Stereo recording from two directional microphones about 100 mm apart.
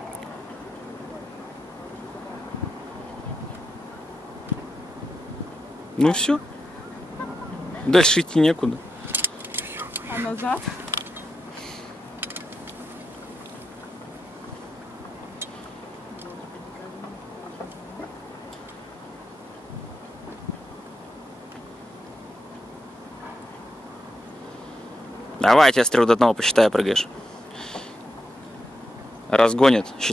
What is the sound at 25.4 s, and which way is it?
Speech, 5° left (ahead or behind).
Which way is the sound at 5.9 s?
5° left (ahead or behind).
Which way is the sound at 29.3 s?
5° left (ahead or behind).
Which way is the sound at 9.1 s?
20° right (ahead or behind).